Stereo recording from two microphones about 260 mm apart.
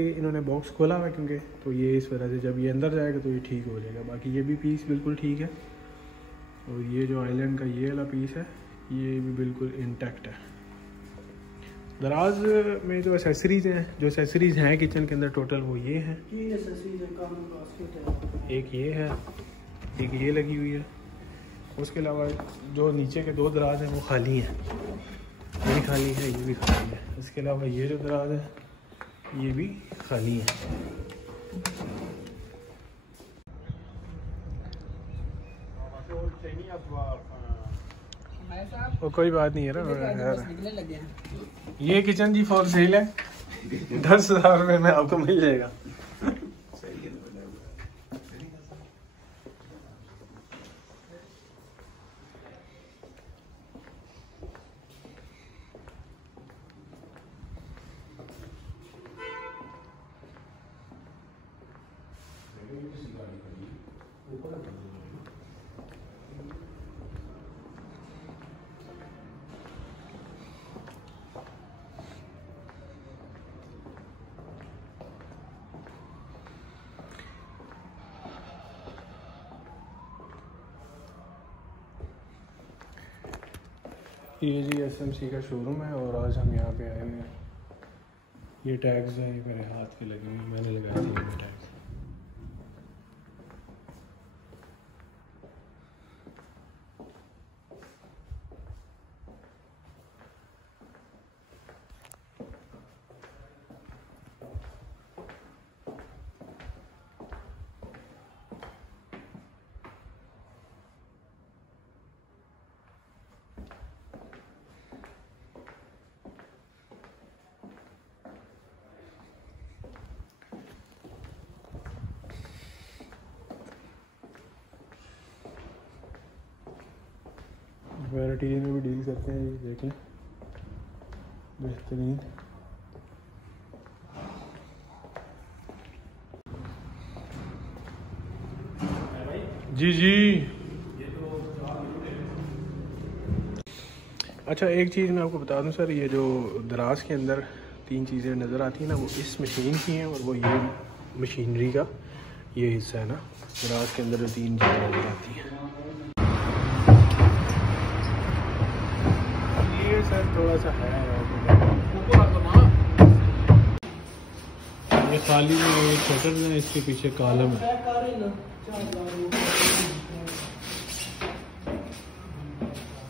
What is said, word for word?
इन्होंने बॉक्स खोला हुआ क्योंकि, तो ये इस वजह से जब ये अंदर जाएगा तो ये ठीक हो जाएगा। बाकी ये भी पीस बिल्कुल ठीक है। और ये जो आइलैंड का ये वाला पीस है ये भी बिल्कुल इंटैक्ट है। दराज में जो एसेसरीज़ हैं जो एसेसरीज़ हैं किचन के अंदर टोटल वो ये हैं। ये एसेसरीज़ है, एक ये है, एक ये लगी हुई है। उसके अलावा जो नीचे के दो दराज हैं वो खाली हैं, ये भी खाली है, ये भी खाली है। इसके अलावा ये जो दराज है ये भी खाली है। वो कोई बात नहीं है ना। ये किचन जी फॉर सेल है, दस हजार रुपये में आपको मिल जाएगा। ये जी एस एम सी का शोरूम है और आज हम यहाँ पे आए हुए हैं। ये टैग्स हैं, ये मेरे हाथ पे लगे हुए, मैंने लगाए थे ये टैग्स। वैराइटीज में भी डील करते हैं, ये देखें बेहतरीन। जी जी अच्छा, एक चीज़ मैं आपको बता दूं सर, ये जो दराज के अंदर तीन चीज़ें नज़र आती हैं ना, वो इस मशीन की हैं और वो ये मशीनरी का ये हिस्सा है ना, दराज के अंदर जो तीन चीज़ें नज़र आती हैं। सर थोड़ा सा है ये खाली में शटर है, इसके पीछे कॉलम है।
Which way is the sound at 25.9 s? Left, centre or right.
Centre.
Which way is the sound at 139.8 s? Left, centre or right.
Centre.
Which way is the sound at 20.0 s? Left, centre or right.
Centre.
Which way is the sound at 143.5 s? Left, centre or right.
Centre.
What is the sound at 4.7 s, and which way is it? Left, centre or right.
Speech, centre.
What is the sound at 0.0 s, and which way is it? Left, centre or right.
A man's voice, centre.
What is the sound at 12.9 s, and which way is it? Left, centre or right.
A man's voice, centre.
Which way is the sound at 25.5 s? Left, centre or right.
Centre.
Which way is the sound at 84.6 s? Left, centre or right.
Centre.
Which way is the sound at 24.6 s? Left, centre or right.
Centre.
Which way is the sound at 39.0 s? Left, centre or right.
Centre.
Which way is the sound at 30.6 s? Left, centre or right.
Centre.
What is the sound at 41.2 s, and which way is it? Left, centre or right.
Speech, centre.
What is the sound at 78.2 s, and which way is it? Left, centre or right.
Music, centre.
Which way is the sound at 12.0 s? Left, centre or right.
Centre.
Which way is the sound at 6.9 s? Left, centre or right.
Centre.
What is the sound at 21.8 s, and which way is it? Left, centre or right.
Speech, centre.